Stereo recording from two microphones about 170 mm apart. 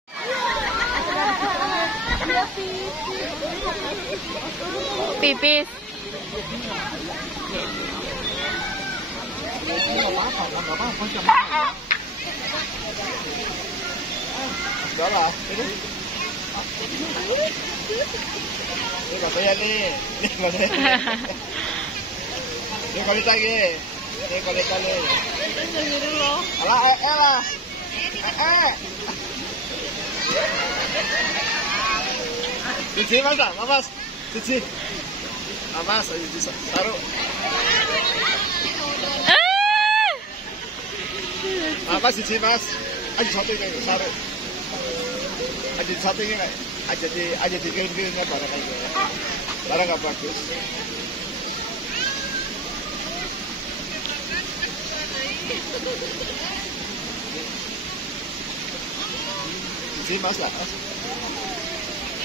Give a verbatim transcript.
Pipis. Đó là đi cà phê đi, đi cà phê, đi cà phê lagi, đi cà phê lagi. Alah, eh, eh lah, eh. Cuci masa, lepas, cuci, lepas, taruh. Apa cuci mas? Aja satu ini, taruh. Aja satu ini, aja di, aja di green-greennya barang aja. Barang nggak bagus. Cuci mas lah.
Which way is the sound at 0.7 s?
5° right (ahead or behind).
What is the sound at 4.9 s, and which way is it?
A child's voice, 10° right (ahead or behind).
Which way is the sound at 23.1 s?
50° left (ahead or behind).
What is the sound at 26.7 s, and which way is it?
Speech, 50° left (ahead or behind).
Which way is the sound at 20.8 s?
Centre (ahead or behind).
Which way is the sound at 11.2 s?
Centre (ahead or behind).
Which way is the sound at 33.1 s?
40° left (ahead or behind).